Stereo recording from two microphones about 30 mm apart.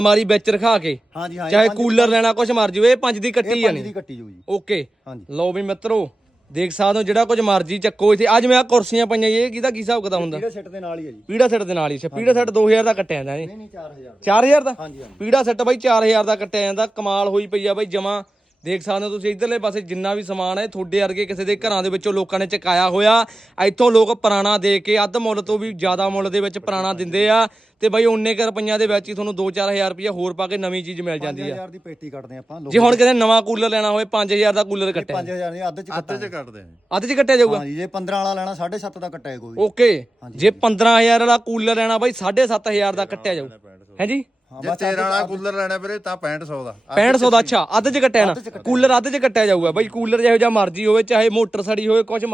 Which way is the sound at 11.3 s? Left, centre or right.
Centre.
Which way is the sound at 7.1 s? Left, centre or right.
Centre.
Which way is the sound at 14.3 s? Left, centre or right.
Right.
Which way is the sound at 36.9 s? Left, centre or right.
Right.